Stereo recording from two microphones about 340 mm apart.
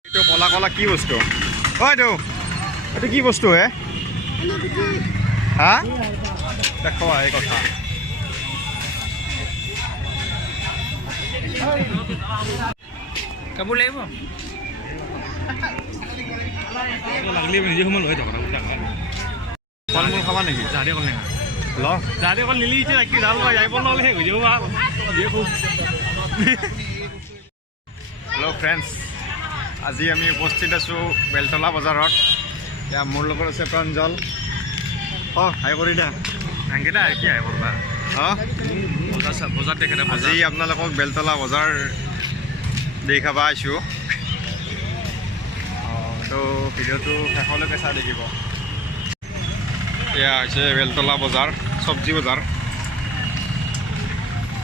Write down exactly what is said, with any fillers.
এইটো কলা কলা কি বস্তু? ঐ এইটো এইটো কি বস্তু হে? হা দেখো এই কথা কাপোৰ লাগিব লাগলি নিজে সময় লৈ থাকা ফল মূল খাবা নেকি? জাহাদী কল নেকি ল জাহাদী কল নিলি এতিয়া কি জাল যাব নহ'লে শেষ হৈ যাব ভাল দিয়ে খুব। হেল্ল' ফ্ৰেণ্ডছ, আজি আমি উপস্থিত আছোঁ বেলতলা বজাৰত। এতিয়া মোৰ লগত আছে প্ৰাঞ্জল। অঁ হাই কৰি দা আংকেইটা কি হাই কৰবা? অঁ বজাৰ বজাৰ তেখেতে আজি আপোনালোকক বেলতলা বজাৰ দেখাব আহিছোঁ। অঁ তো ভিডিঅ'টো শেষলৈকে চাই দেখিব। এয়া হৈছে বেলতলা বজাৰ, চব্জি বজাৰ।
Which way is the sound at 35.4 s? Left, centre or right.
Centre.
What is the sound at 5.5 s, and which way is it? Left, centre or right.
Speech, centre.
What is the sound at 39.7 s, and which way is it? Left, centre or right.
Speech, centre.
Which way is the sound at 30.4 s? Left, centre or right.
Centre.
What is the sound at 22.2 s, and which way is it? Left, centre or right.
Speech, centre.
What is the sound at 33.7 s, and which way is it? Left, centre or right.
Speech, centre.